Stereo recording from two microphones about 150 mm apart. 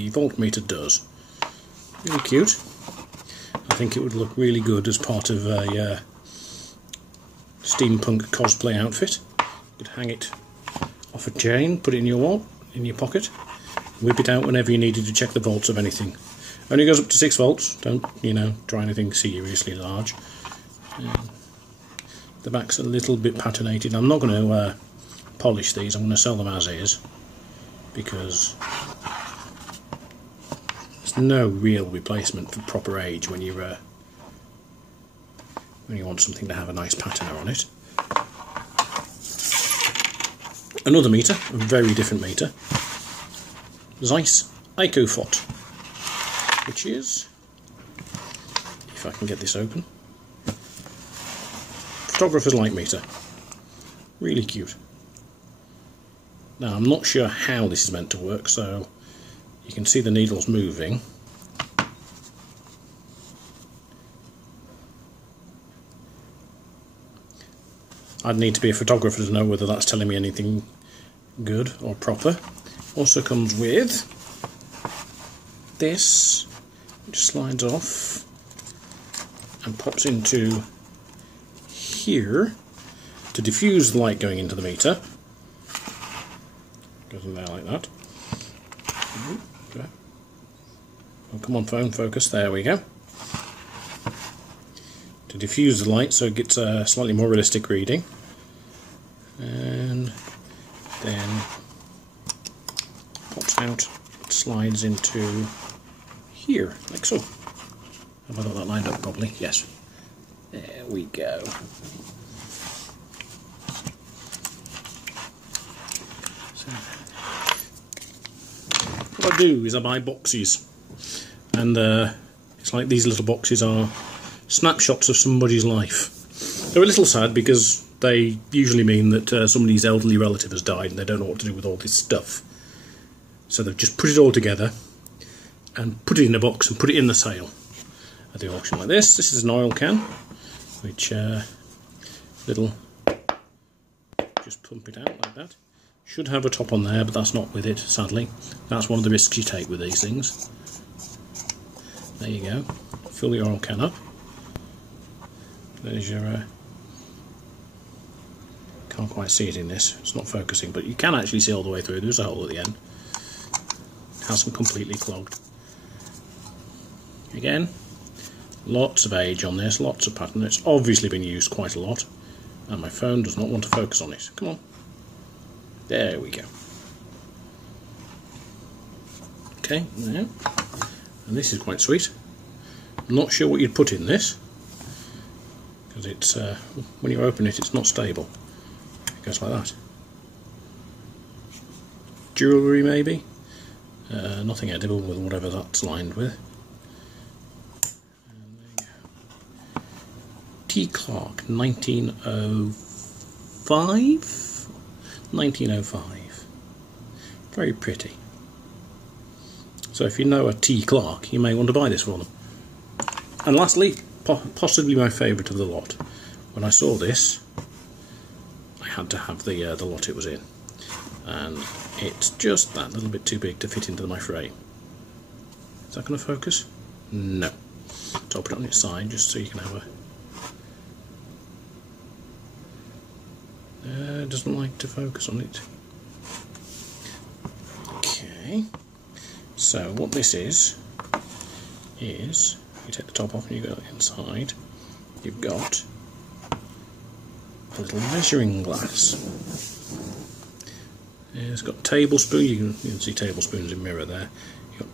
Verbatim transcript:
voltmeter does. Really cute. I think it would look really good as part of a uh, steampunk cosplay outfit. You could hang it off a chain, put it in your wall, in your pocket, whip it out whenever you needed to check the volts of anything. Only goes up to six volts. Don't, you know, try anything seriously large. Um, the back's a little bit patinated. I'm not going to uh, polish these. I'm going to sell them as is, because there's no real replacement for proper age when you uh, when you want something to have a nice patina on it. Another meter, a very different meter. Zeiss Icofot, which is, if I can get this open, photographer's light meter. Really cute. Now I'm not sure how this is meant to work, so you can see the needles moving. I'd need to be a photographer to know whether that's telling me anything good or proper. Also comes with this, which slides off and pops into here to diffuse the light going into the meter. Goes in there like that. Okay. Oh, come on, phone, focus. There we go. To diffuse the light so it gets a slightly more realistic reading. And then pops out, it slides into here, like so. Have I got that lined up properly? Yes. There we go. So, what I do is I buy boxes, and uh, it's like these little boxes are snapshots of somebody's life. They're a little sad because they usually mean that uh, somebody's elderly relative has died and they don't know what to do with all this stuff. So they've just put it all together and put it in a box and put it in the sale at the auction like this. This is an oil can, which uh, little, just pump it out like that. Should have a top on there, but that's not with it, sadly. That's one of the risks you take with these things. There you go. Fill the oil can up. There's your... Uh, can't quite see it in this. It's not focusing, but you can actually see all the way through. There's a hole at the end. It hasn't completely clogged. Again, lots of age on this, lots of pattern. It's obviously been used quite a lot, and my phone does not want to focus on it. Come on. There we go. Okay, now, and this is quite sweet. I'm not sure what you'd put in this, because it's uh, when you open it, it's not stable. It goes like that. Jewellery, maybe. Uh, nothing edible with whatever that's lined with. And there you go. T. Clark, nineteen oh five? nineteen oh five. Very pretty. So if you know a T. Clark, you may want to buy this for them. And lastly, po possibly my favourite of the lot. When I saw this, I had to have the uh, the lot it was in, and it's just that little bit too big to fit into my frame. Is that going to focus? No. So I'll put it on its side just so you can have a... Uh, it doesn't like to focus on it. Okay. So what this is, is you take the top off and you go inside, you've got a little measuring glass. It's got tablespoon, you can, you can see tablespoons in mirror there. You've got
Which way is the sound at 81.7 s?
Centre (ahead or behind).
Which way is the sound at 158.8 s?
5° right (ahead or behind).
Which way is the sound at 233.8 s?
5° right (ahead or behind).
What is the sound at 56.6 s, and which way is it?
Speech, centre (ahead or behind).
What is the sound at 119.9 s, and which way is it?
Speech, centre (ahead or behind).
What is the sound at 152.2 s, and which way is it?
Speech, 5° right (ahead or behind).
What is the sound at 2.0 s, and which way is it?
Speech, 5° right (ahead or behind).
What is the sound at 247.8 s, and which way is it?
Speech, centre (ahead or behind).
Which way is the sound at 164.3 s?
5° right (ahead or behind).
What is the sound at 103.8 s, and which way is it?
Speech, 5° right (ahead or behind).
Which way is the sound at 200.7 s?
5° right (ahead or behind).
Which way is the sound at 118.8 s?
15° right (ahead or behind).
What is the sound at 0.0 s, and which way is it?
Speech, centre (ahead or behind).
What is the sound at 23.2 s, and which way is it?
Speech, 5° right (ahead or behind).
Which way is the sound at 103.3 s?
5° right (ahead or behind).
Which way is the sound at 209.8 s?
5° right (ahead or behind).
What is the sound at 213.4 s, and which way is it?
Speech, 15° right (ahead or behind).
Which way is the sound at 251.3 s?
Centre (ahead or behind).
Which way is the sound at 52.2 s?
Centre (ahead or behind).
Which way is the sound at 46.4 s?
Centre (ahead or behind).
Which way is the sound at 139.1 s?
5° right (ahead or behind).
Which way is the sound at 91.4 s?
Centre (ahead or behind).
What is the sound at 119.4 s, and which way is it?
Speech, 20° right (ahead or behind).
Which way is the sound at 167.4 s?
10° right (ahead or behind).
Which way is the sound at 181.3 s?
10° right (ahead or behind).